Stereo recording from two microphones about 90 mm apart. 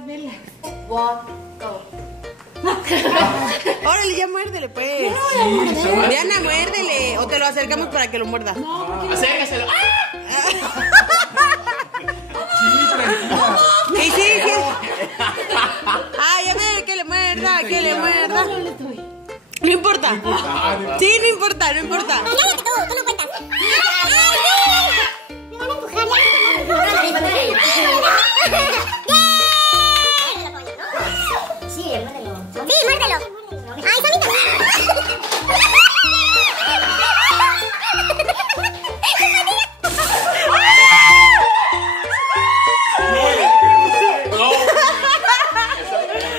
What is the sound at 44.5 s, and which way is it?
Music, 45° right (ahead or behind).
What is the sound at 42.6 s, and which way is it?
Music, 5° right (ahead or behind).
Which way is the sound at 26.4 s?
30° right (ahead or behind).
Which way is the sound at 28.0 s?
20° right (ahead or behind).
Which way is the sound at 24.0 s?
80° right.